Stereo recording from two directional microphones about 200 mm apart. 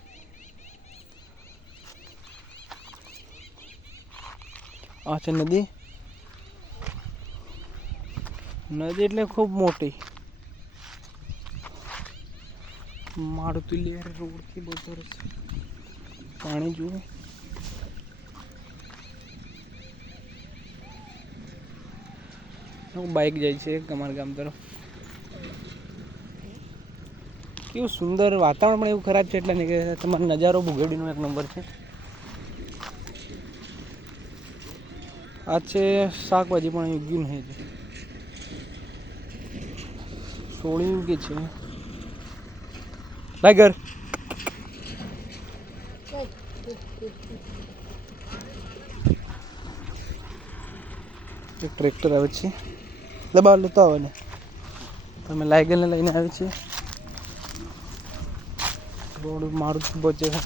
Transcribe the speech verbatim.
આ છે નદી. નદી એટલે ખૂબ મોટી. મારુતિ લેર રોડથી બહુ સરસ પાણી જુઓ. બાઇક જાય છે અમારા ગામ તરફ. કેવું સુંદર વાતાવરણ પણ એવું ખરાબ છે એટલે નહીં કે તમારો નજારો બુગેડીનો એક નંબર છે. આ છે શાકભાજી પણ ઉગ્યું નહીં છે. સોળી ઉગી છે. લાગર એક ટ્રેક્ટર આવે છે. દબાવ લેતો આવે ને તમે લાઈગલને લઈને આવે છે. રોડ મારું બચે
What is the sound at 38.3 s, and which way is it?
Vehicle, 60° right (ahead or behind).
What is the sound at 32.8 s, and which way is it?
Walk, 5° right (ahead or behind).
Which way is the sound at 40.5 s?
10° right (ahead or behind).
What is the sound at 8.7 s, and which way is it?
Speech, 5° right (ahead or behind).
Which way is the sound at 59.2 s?
10° right (ahead or behind).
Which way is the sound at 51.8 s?
25° right (ahead or behind).